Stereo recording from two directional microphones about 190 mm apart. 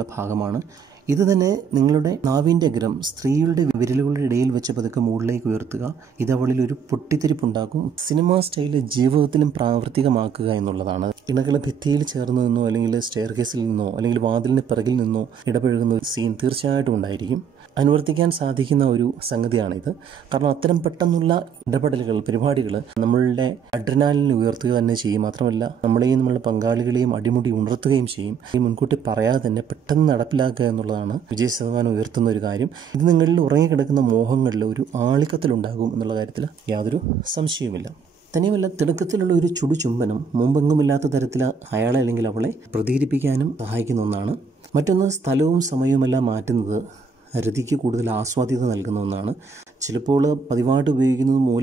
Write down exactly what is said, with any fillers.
ഭാഗമാണ്. ഇത് തന്നെ നിങ്ങളുടെ നാവിൻ്റെ അഗ്രം സ്ത്രീകളുടെ വിരലുകളുടെ ഇടയിൽ വെച്ച് പതുക്കെ മുകളിലേക്ക് ഉയർത്തുക. ഇത് അവളിൽ ഒരു പൊട്ടിത്തെറിപ്പുണ്ടാക്കും. സിനിമാ സ്റ്റൈല് ജീവിതത്തിലും പ്രാവർത്തികമാക്കുക എന്നുള്ളതാണ്. ഇണകളെ ഭിത്തിയിൽ ചേർന്ന് നിന്നോ അല്ലെങ്കിൽ സ്റ്റെയർ കേസിൽ നിന്നോ അല്ലെങ്കിൽ വാതിലിന് പിറകിൽ നിന്നോ ഇടപഴകുന്ന ഒരു സീൻ തീർച്ചയായിട്ടും ഉണ്ടായിരിക്കും. അനുവർത്തിക്കാൻ സാധിക്കുന്ന ഒരു സംഗതിയാണിത്. കാരണം അത്തരം പെട്ടെന്നുള്ള ഇടപെടലുകൾ, പരിപാടികൾ നമ്മളുടെ അഡ്രിനാലിനെ ഉയർത്തുക തന്നെ ചെയ്യും. മാത്രമല്ല നമ്മളെയും നമ്മളുടെ പങ്കാളികളെയും അടിമുടി ഉണർത്തുകയും ചെയ്യും. ഈ മുൻകൂട്ടി പറയാതെ തന്നെ പെട്ടെന്ന് നടപ്പിലാക്കുക എന്നുള്ളതാണ് വിജയ ശതമാനം ഉയർത്തുന്ന ഒരു കാര്യം. ഇത് നിങ്ങളിൽ ഉറങ്ങിക്കിടക്കുന്ന മോഹങ്ങളിൽ ഒരു ആളിക്കത്തിലുണ്ടാകും എന്നുള്ള കാര്യത്തിൽ യാതൊരു സംശയവുമില്ല. തന്നെയുമല്ല, തിടുക്കത്തിലുള്ള ഒരു ചുടു ചുംബനം മുമ്പെങ്ങുമില്ലാത്ത തരത്തിൽ അയാളെ അല്ലെങ്കിൽ അവളെ പ്രതീരിപ്പിക്കാനും സഹായിക്കുന്ന ഒന്നാണ്. മറ്റൊന്ന്, സ്ഥലവും സമയവുമെല്ലാം മാറ്റുന്നത് രതിക്ക് കൂടുതൽ ആസ്വാദ്യത നൽകുന്ന ഒന്നാണ്. ചിലപ്പോൾ പതിവായിട്ട് ഉപയോഗിക്കുന്നത് മൂലം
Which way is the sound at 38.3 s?
20° right (ahead or behind).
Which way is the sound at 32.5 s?
80° right.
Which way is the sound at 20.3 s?
30° right (ahead or behind).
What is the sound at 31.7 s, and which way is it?
Speech, 70° right (ahead or behind).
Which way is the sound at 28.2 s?
90° right.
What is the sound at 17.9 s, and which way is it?
Speech, 30° right (ahead or behind).